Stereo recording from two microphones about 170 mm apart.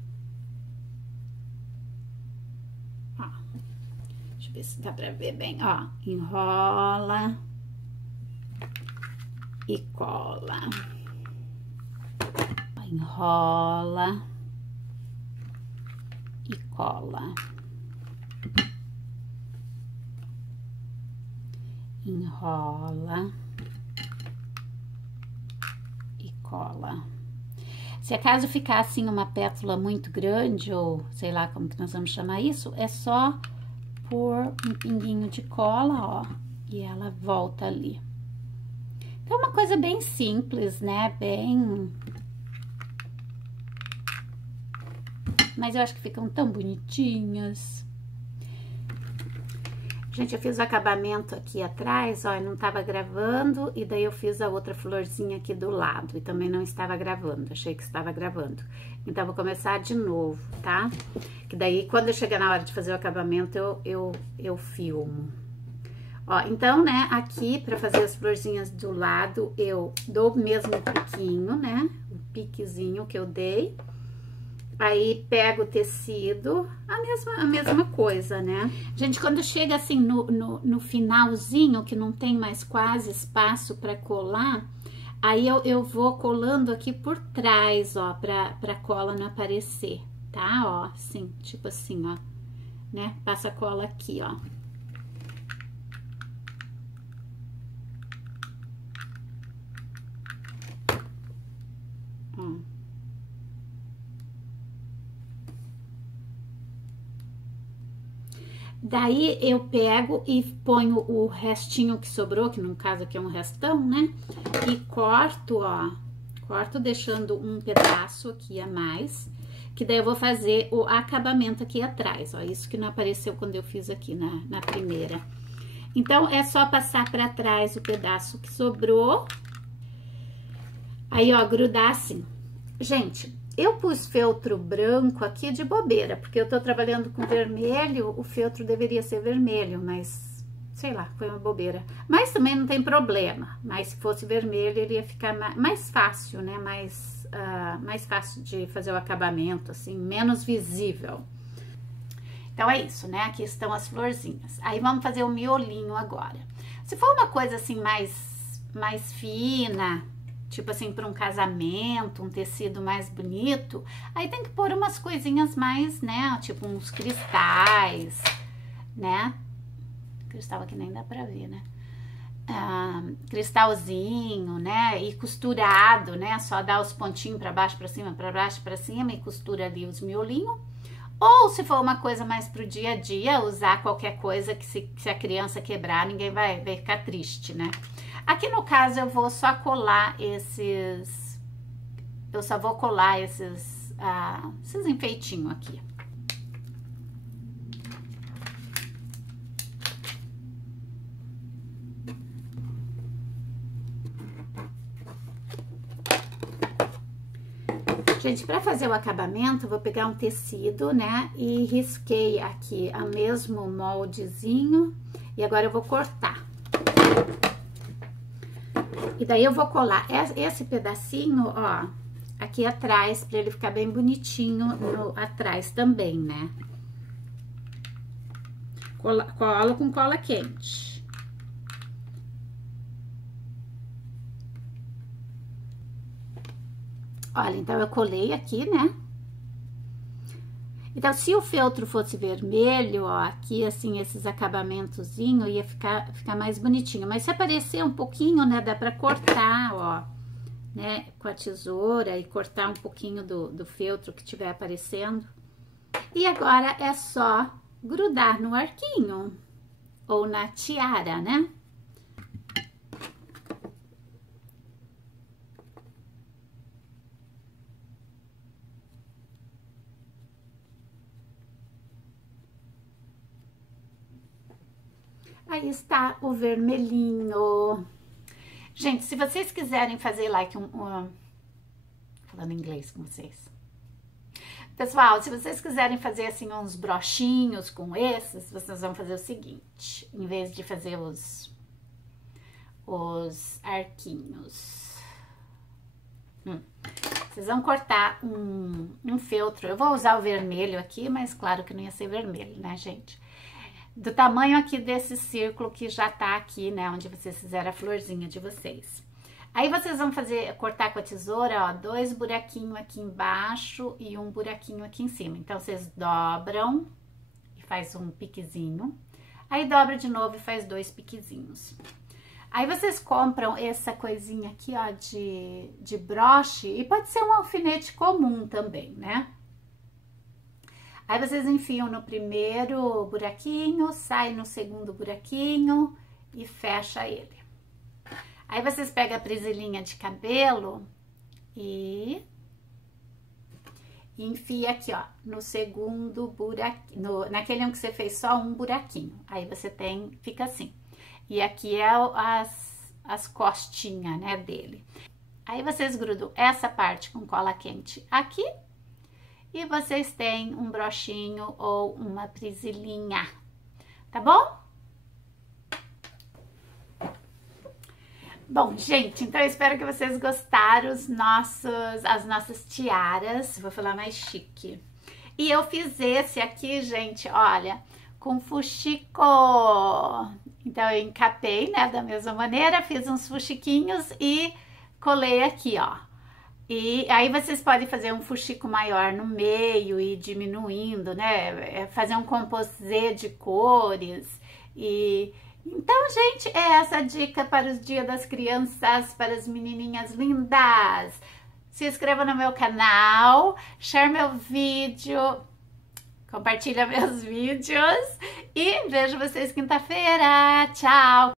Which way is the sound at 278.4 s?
5° right (ahead or behind).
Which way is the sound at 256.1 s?
20° right (ahead or behind).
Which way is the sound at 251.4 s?
25° right (ahead or behind).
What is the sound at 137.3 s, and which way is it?
Speech, 10° right (ahead or behind).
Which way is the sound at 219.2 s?
20° right (ahead or behind).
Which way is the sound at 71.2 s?
15° right (ahead or behind).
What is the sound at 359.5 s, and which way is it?
A woman's voice, 5° right (ahead or behind).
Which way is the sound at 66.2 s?
15° right (ahead or behind).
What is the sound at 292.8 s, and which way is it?
A woman's voice, 5° right (ahead or behind).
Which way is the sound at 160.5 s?
Centre (ahead or behind).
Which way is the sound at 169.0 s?
5° right (ahead or behind).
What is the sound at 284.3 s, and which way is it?
A woman's voice, centre (ahead or behind).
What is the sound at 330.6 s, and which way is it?
A woman's voice, 15° right (ahead or behind).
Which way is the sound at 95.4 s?
5° right (ahead or behind).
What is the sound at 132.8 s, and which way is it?
Speech, 15° right (ahead or behind).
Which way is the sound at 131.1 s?
40° right (ahead or behind).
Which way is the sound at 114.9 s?
30° right (ahead or behind).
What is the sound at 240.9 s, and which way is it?
Speech, 20° right (ahead or behind).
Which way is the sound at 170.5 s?
5° right (ahead or behind).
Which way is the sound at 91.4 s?
35° right (ahead or behind).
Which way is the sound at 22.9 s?
30° right (ahead or behind).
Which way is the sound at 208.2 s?
20° right (ahead or behind).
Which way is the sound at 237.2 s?
20° right (ahead or behind).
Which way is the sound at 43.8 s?
10° right (ahead or behind).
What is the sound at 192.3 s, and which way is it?
A woman's voice, centre (ahead or behind).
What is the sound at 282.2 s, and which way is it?
A woman's voice, 5° right (ahead or behind).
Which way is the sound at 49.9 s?
10° right (ahead or behind).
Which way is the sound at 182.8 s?
Centre (ahead or behind).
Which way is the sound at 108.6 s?
30° right (ahead or behind).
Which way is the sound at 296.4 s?
5° right (ahead or behind).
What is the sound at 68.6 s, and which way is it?
A woman's voice, 20° right (ahead or behind).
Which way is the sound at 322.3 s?
10° right (ahead or behind).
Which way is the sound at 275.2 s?
20° right (ahead or behind).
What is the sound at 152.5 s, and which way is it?
A woman's voice, 5° right (ahead or behind).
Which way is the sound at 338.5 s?
10° right (ahead or behind).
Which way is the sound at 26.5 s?
25° right (ahead or behind).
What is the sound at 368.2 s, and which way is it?
A woman's voice, 10° right (ahead or behind).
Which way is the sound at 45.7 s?
25° right (ahead or behind).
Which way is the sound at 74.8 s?
15° right (ahead or behind).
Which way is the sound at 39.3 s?
25° right (ahead or behind).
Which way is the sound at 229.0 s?
25° right (ahead or behind).